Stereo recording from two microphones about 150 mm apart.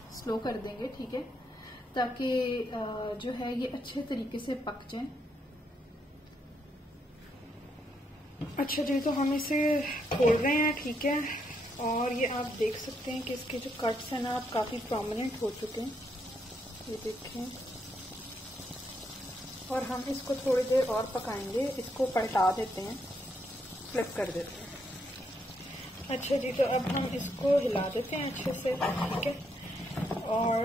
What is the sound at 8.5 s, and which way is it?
A woman's voice, 75° left (ahead or behind).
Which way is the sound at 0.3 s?
30° left (ahead or behind).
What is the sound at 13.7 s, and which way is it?
A woman's voice, 35° left (ahead or behind).